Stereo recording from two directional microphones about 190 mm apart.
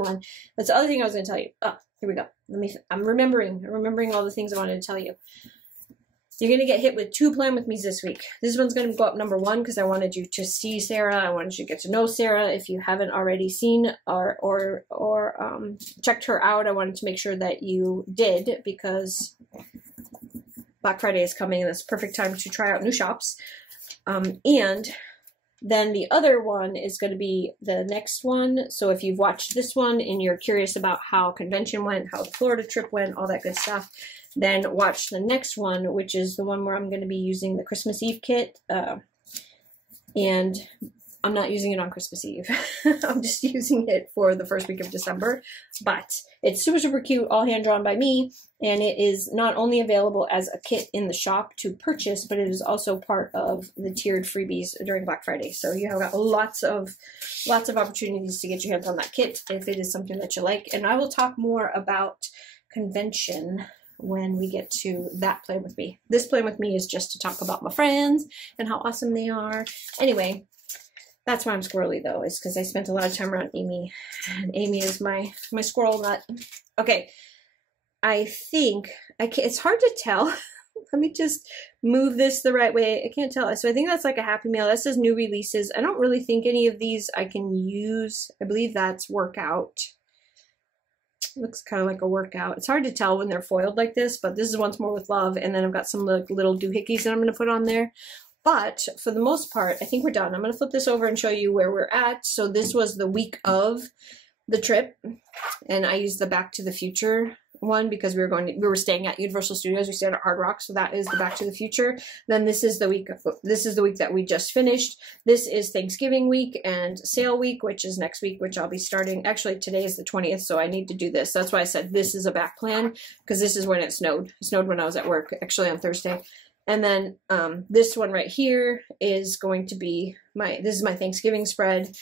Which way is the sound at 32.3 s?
20° right (ahead or behind).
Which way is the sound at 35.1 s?
30° left (ahead or behind).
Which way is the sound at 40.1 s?
30° left (ahead or behind).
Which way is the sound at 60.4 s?
45° right (ahead or behind).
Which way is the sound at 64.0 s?
40° right (ahead or behind).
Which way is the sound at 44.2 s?
20° right (ahead or behind).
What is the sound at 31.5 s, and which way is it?
Speech, 15° left (ahead or behind).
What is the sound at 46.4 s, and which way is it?
Speech, 30° left (ahead or behind).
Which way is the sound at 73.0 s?
10° left (ahead or behind).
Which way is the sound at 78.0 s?
15° right (ahead or behind).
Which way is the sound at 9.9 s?
5° right (ahead or behind).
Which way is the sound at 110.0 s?
25° right (ahead or behind).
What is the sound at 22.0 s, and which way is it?
Speech, 10° right (ahead or behind).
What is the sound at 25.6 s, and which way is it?
Speech, 30° left (ahead or behind).